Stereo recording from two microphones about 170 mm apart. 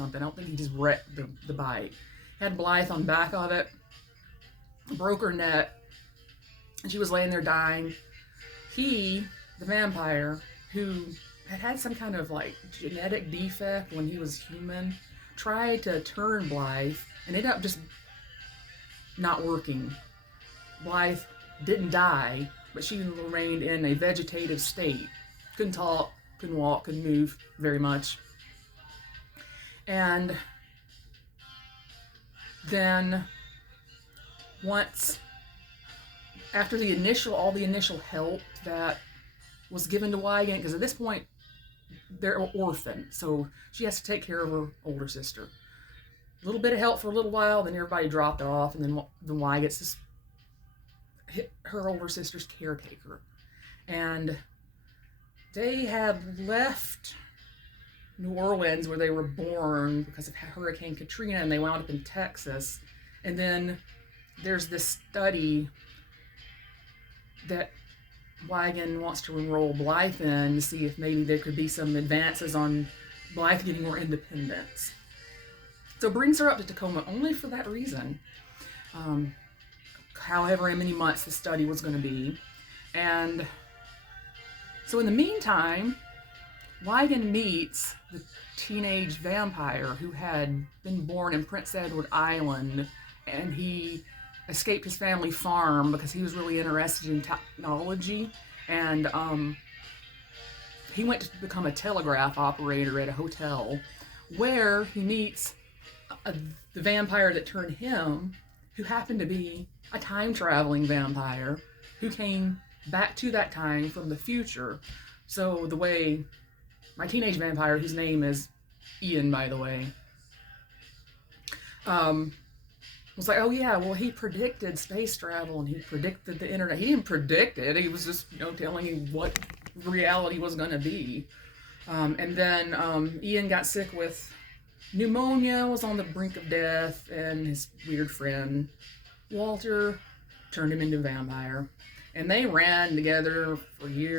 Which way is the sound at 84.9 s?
20° right (ahead or behind).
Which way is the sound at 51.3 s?
20° right (ahead or behind).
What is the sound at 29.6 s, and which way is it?
Speech, 20° right (ahead or behind).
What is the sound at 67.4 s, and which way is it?
Speech, 20° right (ahead or behind).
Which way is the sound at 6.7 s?
20° right (ahead or behind).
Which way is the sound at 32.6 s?
20° right (ahead or behind).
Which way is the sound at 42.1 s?
20° right (ahead or behind).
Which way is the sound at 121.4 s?
20° right (ahead or behind).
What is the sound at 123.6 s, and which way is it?
Speech, 20° right (ahead or behind).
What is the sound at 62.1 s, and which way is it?
Speech, 20° right (ahead or behind).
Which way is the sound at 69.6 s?
20° right (ahead or behind).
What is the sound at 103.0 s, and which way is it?
Speech, 20° right (ahead or behind).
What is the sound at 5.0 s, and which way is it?
Speech, 20° right (ahead or behind).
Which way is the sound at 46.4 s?
20° right (ahead or behind).